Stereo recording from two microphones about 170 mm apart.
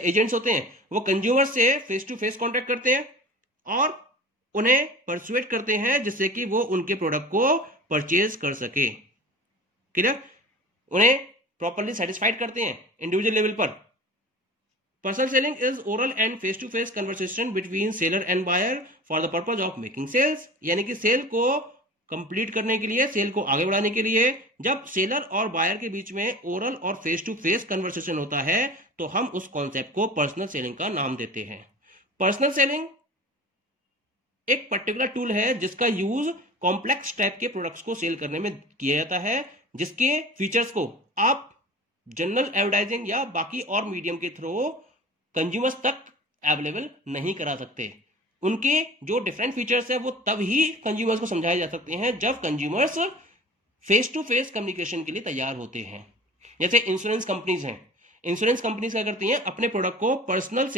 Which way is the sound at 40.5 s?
50° right (ahead or behind).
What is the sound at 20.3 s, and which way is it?
Speech, 55° right (ahead or behind).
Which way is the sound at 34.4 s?
50° right (ahead or behind).